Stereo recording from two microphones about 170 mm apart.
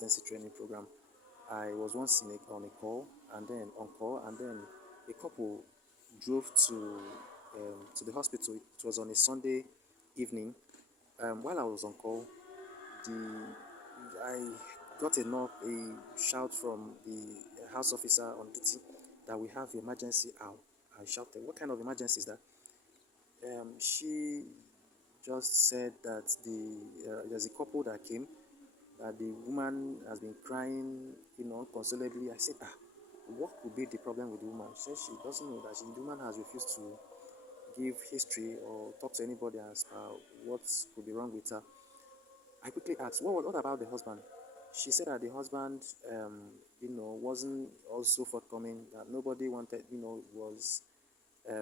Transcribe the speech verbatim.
intensity training program. I was once in a, on a call and then on call and then a couple drove to um, to the hospital. It was on a Sunday evening. Um, while I was on call, the I got a knock, a shout from the house officer on duty that we have emergency. Ow! I shouted, "What kind of emergency is that?" Um, she just said that the uh, there's a couple that came. That the woman has been crying, you know, unconsolably. I said, ah, what could be the problem with the woman? She said she doesn't know that she, the woman has refused to give history or talk to anybody as uh, what could be wrong with her. I quickly asked, what, what about the husband? She said that the husband, um, you know, wasn't also forthcoming, that nobody wanted, you know, was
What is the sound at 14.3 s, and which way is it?
Speech, 10° right (ahead or behind).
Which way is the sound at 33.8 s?
10° right (ahead or behind).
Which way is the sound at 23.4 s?
15° right (ahead or behind).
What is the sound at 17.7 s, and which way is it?
Speech, 10° right (ahead or behind).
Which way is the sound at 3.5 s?
10° right (ahead or behind).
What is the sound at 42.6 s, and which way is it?
Speech, 10° right (ahead or behind).